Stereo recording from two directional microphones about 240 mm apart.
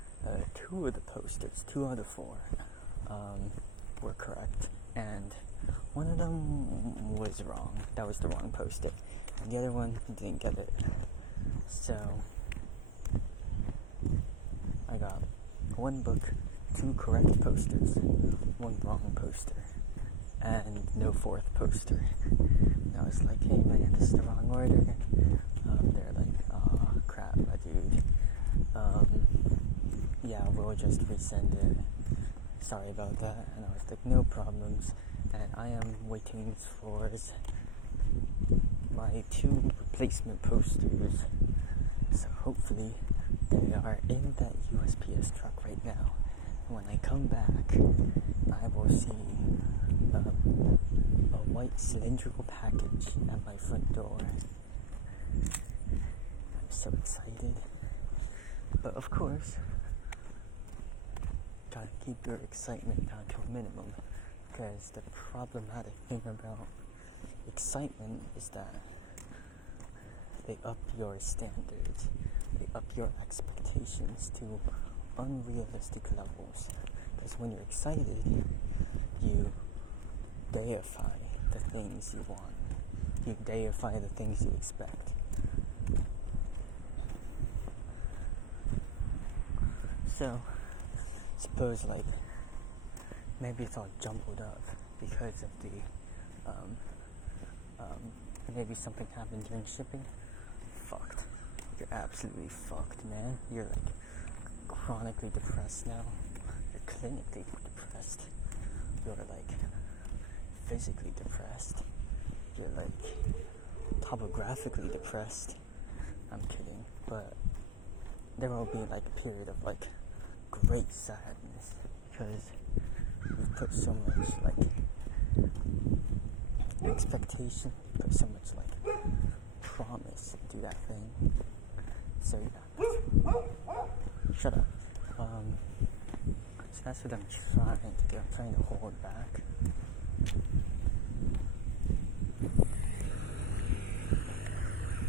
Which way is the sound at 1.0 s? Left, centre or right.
Centre.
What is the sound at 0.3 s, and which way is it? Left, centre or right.
Cricket, centre.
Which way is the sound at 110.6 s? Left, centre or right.
Centre.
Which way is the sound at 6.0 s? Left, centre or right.
Centre.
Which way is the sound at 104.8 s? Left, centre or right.
Centre.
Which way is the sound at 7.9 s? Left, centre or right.
Centre.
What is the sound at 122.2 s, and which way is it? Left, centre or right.
Speech, centre.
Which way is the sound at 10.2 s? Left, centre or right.
Left.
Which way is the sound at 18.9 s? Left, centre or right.
Centre.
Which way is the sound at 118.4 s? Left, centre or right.
Centre.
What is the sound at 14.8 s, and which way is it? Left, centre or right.
Speech, centre.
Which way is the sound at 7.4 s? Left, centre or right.
Centre.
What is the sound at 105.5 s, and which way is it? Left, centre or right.
Speech, centre.